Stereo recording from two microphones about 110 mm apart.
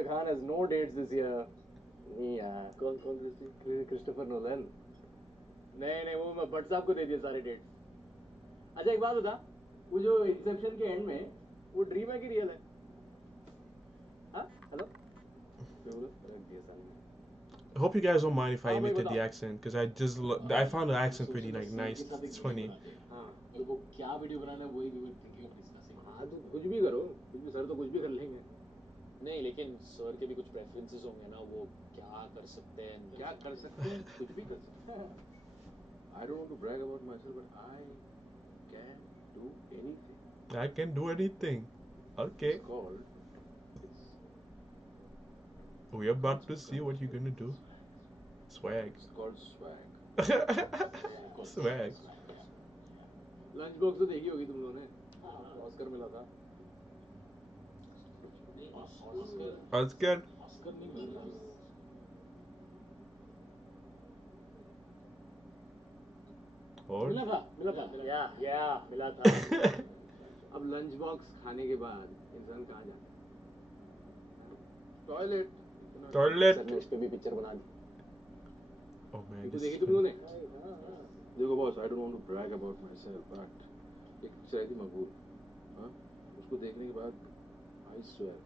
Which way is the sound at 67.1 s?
50° right (ahead or behind).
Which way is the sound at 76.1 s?
Centre (ahead or behind).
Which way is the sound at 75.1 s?
55° right (ahead or behind).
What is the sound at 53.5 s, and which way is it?
A man's voice, 50° right (ahead or behind).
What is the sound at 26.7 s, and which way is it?
A man's voice, 55° right (ahead or behind).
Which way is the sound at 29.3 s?
55° right (ahead or behind).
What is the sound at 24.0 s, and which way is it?
A man's voice, 55° right (ahead or behind).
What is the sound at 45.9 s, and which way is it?
Speech, centre (ahead or behind).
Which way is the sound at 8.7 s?
55° right (ahead or behind).